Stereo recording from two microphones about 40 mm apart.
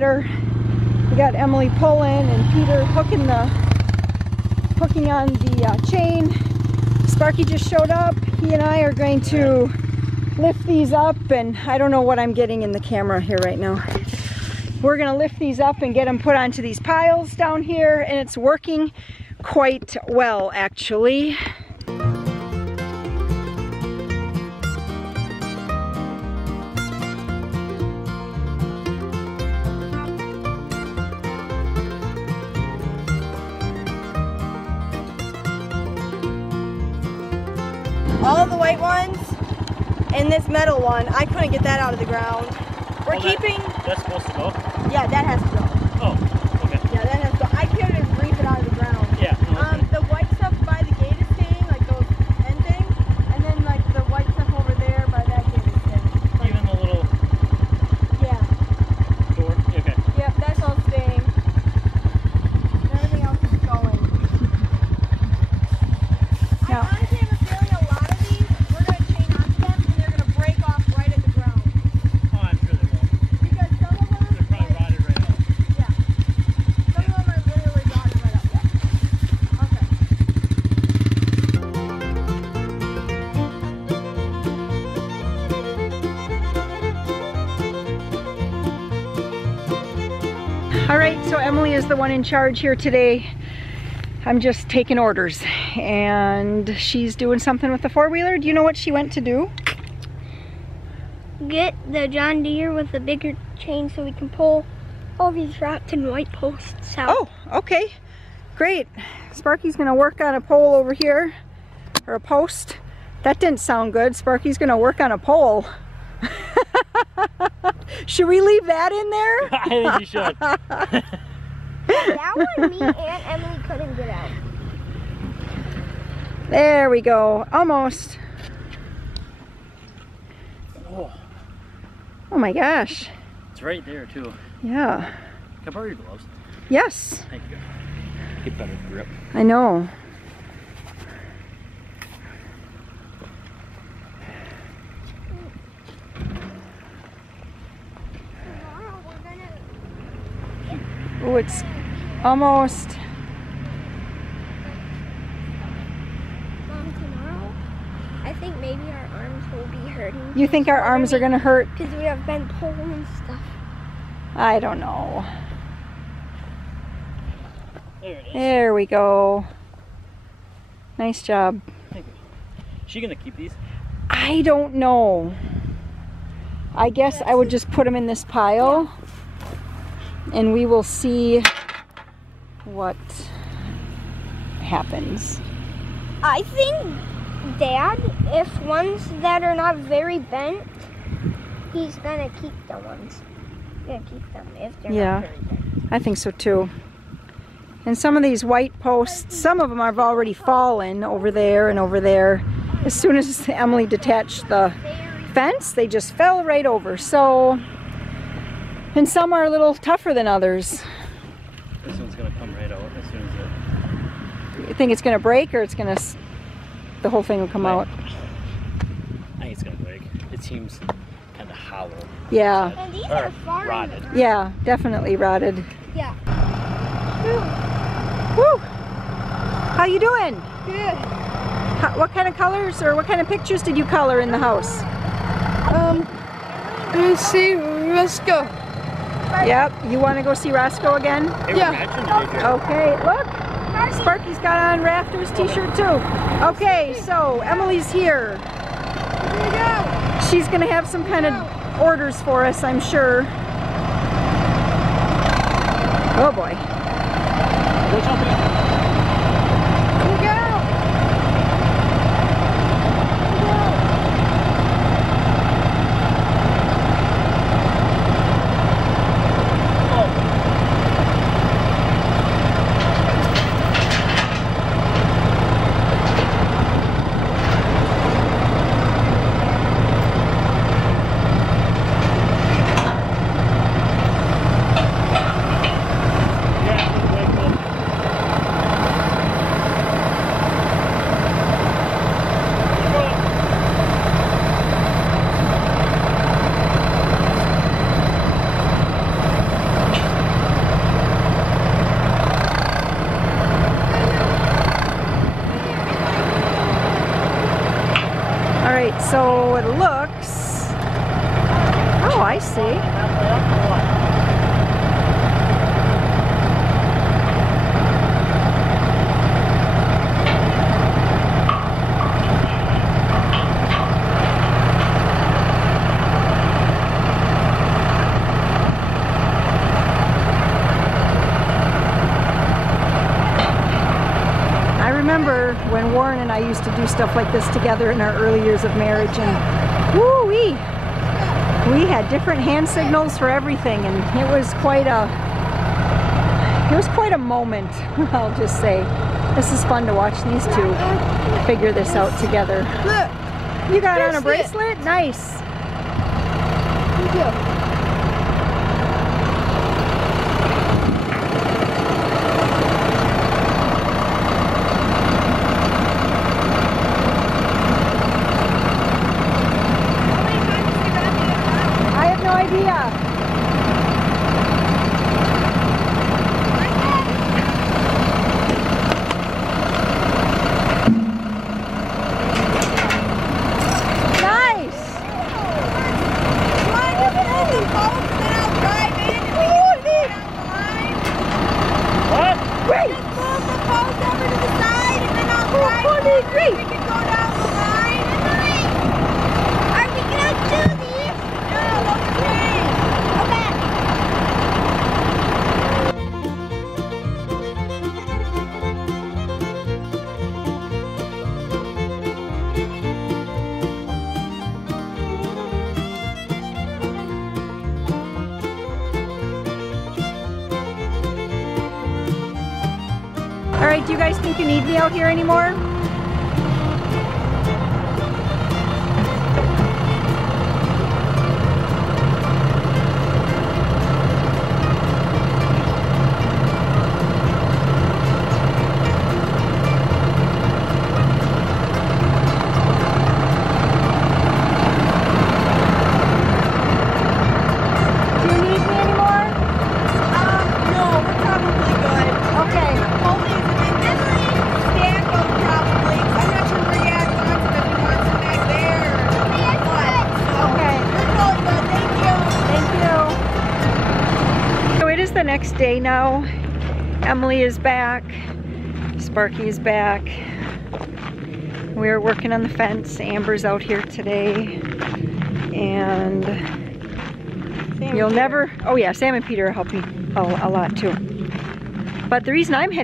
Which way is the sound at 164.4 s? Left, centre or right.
Centre.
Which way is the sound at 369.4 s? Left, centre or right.
Centre.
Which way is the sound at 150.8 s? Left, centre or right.
Right.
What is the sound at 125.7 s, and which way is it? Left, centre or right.
Vehicle, right.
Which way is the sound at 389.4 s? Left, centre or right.
Right.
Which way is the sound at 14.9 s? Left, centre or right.
Centre.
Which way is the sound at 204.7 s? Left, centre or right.
Centre.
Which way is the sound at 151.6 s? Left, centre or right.
Right.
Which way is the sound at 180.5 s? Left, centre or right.
Centre.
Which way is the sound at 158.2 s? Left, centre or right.
Centre.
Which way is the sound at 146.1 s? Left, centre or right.
Right.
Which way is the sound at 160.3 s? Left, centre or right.
Centre.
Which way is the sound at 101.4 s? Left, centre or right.
Centre.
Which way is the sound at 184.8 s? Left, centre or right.
Right.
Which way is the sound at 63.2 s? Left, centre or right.
Centre.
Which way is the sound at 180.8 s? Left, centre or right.
Centre.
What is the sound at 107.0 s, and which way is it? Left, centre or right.
Speech, centre.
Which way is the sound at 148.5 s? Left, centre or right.
Centre.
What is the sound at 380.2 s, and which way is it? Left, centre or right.
Vehicle, centre.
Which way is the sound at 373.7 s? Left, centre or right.
Centre.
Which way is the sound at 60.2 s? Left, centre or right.
Centre.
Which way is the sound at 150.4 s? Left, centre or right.
Right.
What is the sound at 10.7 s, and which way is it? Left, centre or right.
Speech, centre.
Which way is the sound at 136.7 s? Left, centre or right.
Right.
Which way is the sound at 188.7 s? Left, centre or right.
Right.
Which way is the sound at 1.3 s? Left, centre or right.
Centre.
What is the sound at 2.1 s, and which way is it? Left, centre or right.
Speech, right.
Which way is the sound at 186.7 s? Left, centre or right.
Right.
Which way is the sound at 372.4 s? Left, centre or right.
Centre.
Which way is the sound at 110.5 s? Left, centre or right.
Centre.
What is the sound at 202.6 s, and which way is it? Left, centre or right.
Vehicle, right.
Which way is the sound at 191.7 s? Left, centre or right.
Centre.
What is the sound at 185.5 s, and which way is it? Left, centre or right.
Vehicle, right.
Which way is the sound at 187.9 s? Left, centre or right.
Right.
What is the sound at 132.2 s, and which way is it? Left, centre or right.
Speech, centre.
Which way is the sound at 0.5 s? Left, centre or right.
Right.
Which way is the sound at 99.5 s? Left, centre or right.
Centre.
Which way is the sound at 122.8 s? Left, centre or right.
Centre.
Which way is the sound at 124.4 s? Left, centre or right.
Right.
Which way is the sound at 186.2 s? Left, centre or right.
Left.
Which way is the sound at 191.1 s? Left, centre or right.
Right.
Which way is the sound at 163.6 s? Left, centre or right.
Right.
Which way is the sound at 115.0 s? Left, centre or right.
Centre.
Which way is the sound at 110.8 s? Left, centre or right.
Centre.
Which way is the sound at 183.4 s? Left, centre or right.
Right.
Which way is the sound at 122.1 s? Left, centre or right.
Right.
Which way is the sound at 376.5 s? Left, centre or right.
Centre.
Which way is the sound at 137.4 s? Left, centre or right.
Right.